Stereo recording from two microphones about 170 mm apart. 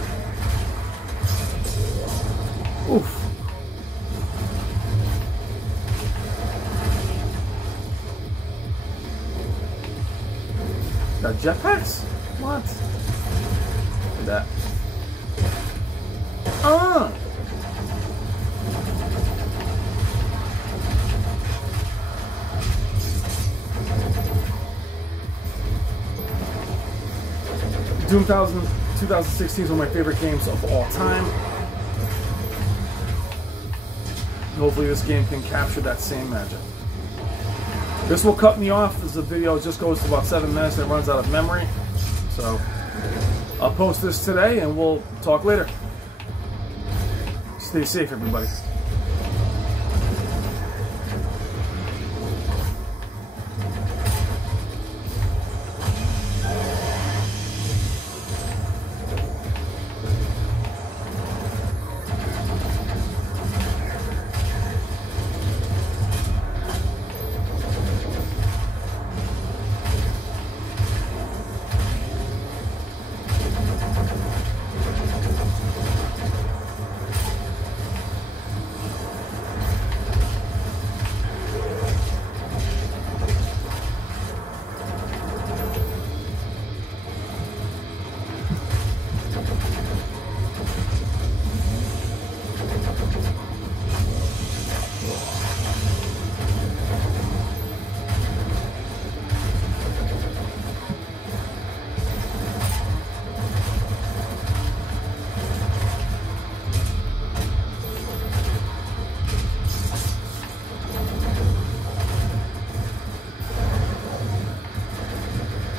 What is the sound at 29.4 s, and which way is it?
Speech, 15° left (ahead or behind).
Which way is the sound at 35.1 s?
15° left (ahead or behind).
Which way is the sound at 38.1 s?
15° left (ahead or behind).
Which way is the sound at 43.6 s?
15° left (ahead or behind).